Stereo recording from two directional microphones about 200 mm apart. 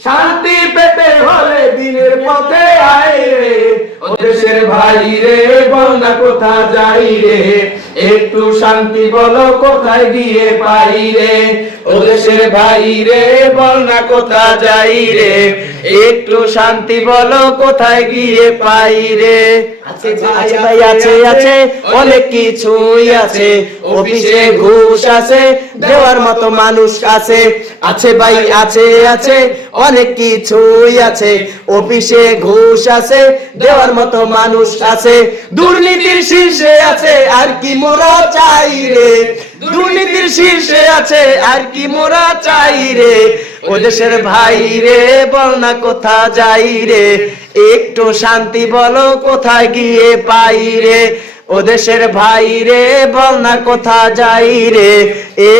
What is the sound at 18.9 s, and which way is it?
Speech, 5° right (ahead or behind).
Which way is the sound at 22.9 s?
5° right (ahead or behind).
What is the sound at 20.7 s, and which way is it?
Speech, 5° right (ahead or behind).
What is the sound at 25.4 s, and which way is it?
Speech, 15° right (ahead or behind).